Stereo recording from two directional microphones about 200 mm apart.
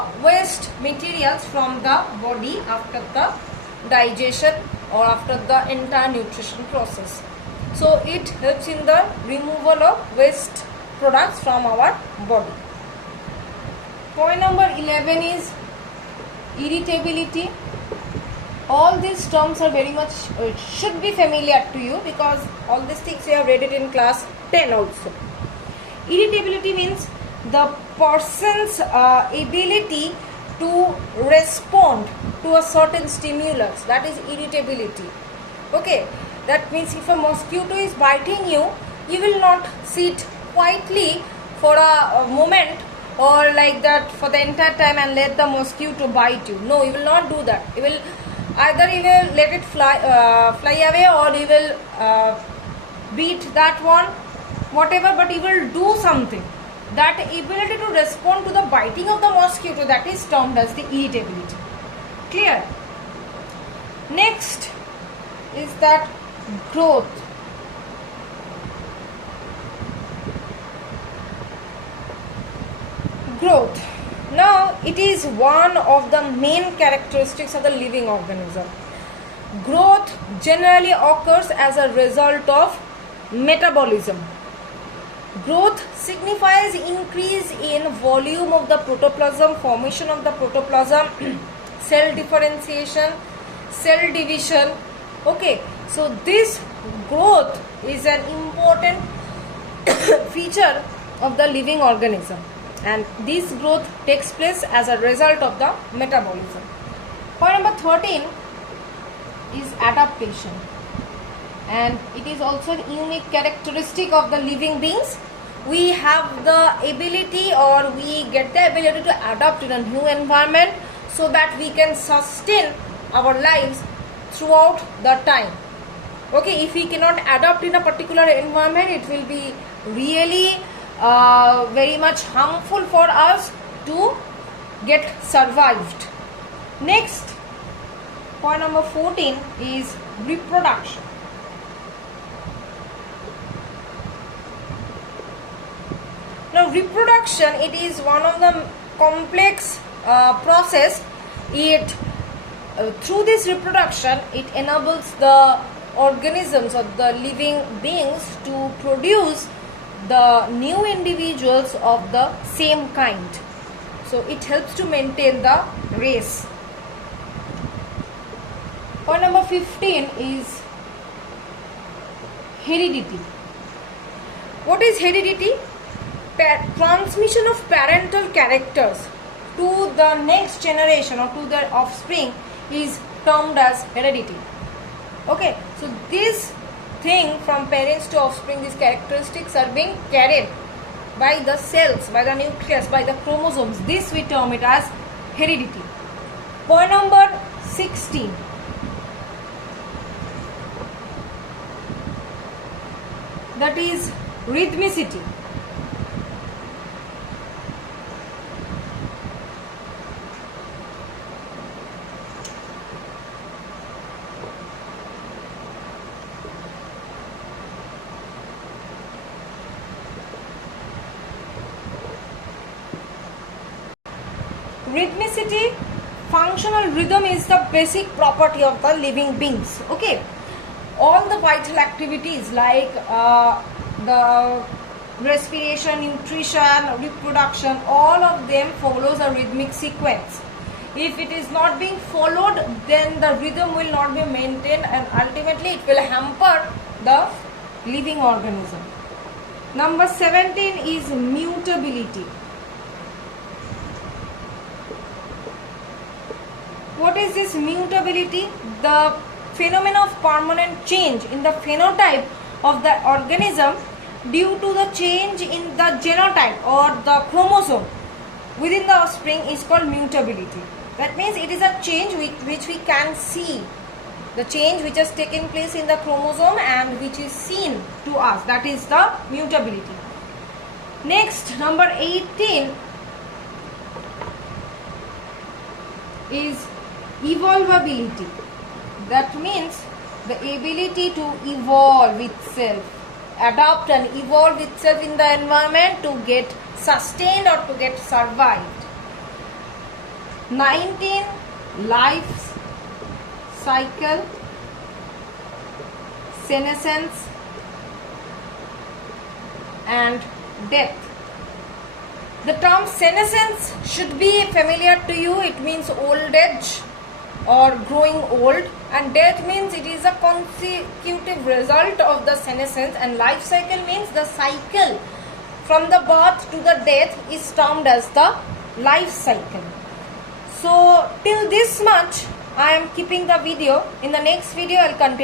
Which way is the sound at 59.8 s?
45° left (ahead or behind).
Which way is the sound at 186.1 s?
50° left (ahead or behind).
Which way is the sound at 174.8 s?
55° left (ahead or behind).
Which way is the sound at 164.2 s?
50° left (ahead or behind).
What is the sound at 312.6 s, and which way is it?
A woman's voice, 50° left (ahead or behind).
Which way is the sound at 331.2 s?
45° left (ahead or behind).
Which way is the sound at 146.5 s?
45° left (ahead or behind).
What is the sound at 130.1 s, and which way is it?
A woman's voice, 45° left (ahead or behind).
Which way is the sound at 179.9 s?
55° left (ahead or behind).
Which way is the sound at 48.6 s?
50° left (ahead or behind).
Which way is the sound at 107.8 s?
35° left (ahead or behind).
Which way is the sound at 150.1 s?
50° left (ahead or behind).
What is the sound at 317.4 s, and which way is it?
A woman's voice, 55° left (ahead or behind).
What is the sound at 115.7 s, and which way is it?
A woman's voice, 50° left (ahead or behind).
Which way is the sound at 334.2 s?
45° left (ahead or behind).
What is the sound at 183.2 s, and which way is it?
A woman's voice, 50° left (ahead or behind).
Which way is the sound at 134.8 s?
50° left (ahead or behind).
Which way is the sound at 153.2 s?
50° left (ahead or behind).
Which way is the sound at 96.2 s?
50° left (ahead or behind).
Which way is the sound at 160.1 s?
45° left (ahead or behind).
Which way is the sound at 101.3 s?
45° left (ahead or behind).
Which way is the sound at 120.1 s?
45° left (ahead or behind).